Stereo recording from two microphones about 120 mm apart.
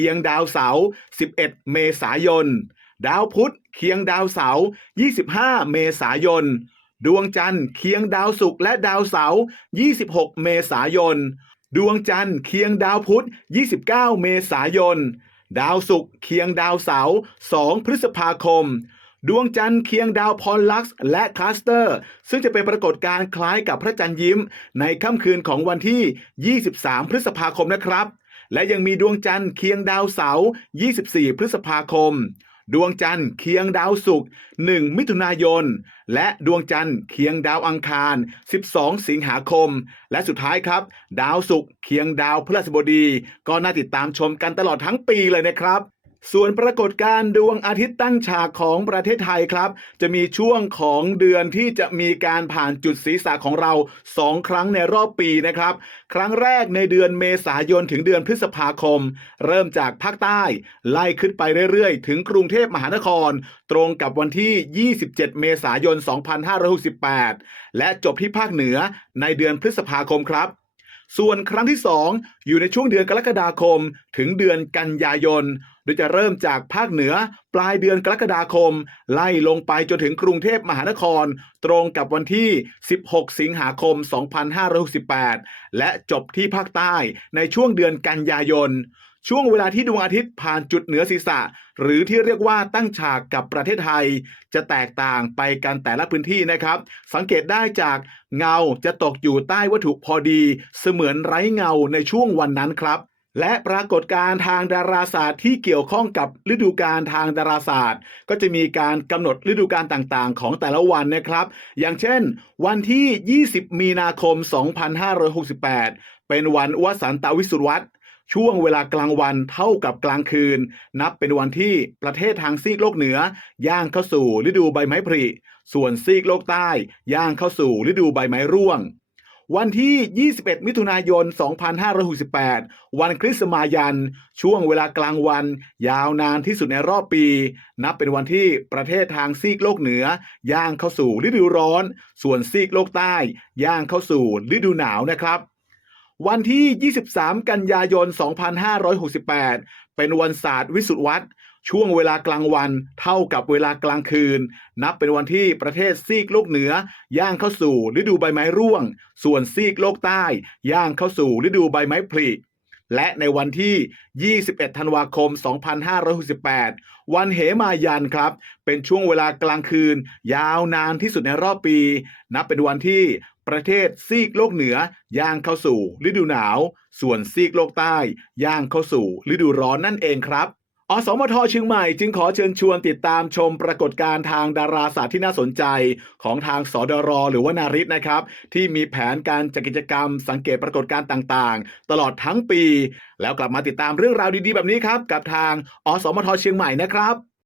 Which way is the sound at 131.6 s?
15° left (ahead or behind).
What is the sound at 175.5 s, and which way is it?
Speech, 10° left (ahead or behind).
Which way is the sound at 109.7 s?
15° left (ahead or behind).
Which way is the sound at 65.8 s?
15° left (ahead or behind).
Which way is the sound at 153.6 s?
15° left (ahead or behind).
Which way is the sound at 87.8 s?
15° left (ahead or behind).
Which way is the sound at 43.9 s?
10° left (ahead or behind).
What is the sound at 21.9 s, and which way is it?
Speech, 15° left (ahead or behind).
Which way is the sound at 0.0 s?
15° left (ahead or behind).